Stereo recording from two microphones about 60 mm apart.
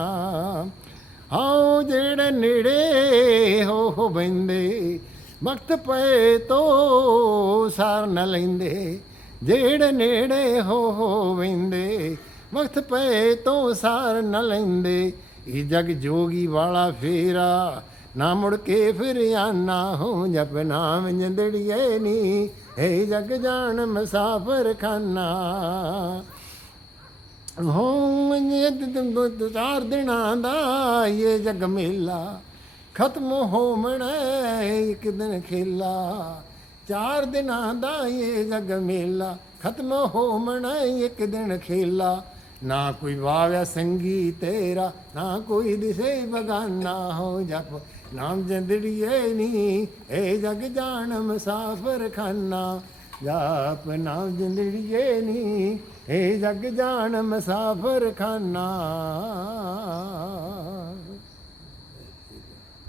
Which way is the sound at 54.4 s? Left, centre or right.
Right.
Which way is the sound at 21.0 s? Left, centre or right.
Right.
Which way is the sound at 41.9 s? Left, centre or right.
Centre.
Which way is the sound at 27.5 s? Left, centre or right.
Centre.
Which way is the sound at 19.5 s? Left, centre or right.
Centre.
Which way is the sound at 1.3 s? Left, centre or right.
Right.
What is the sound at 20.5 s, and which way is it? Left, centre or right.
A man's voice, right.